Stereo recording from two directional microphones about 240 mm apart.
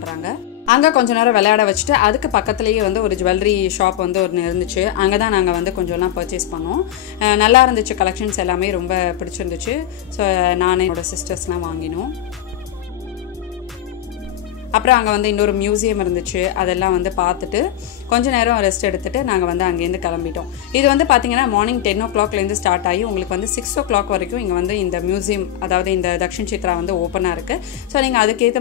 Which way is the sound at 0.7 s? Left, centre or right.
Left.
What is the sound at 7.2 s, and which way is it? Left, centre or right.
Speech, left.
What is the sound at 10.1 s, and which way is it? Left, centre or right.
Speech, left.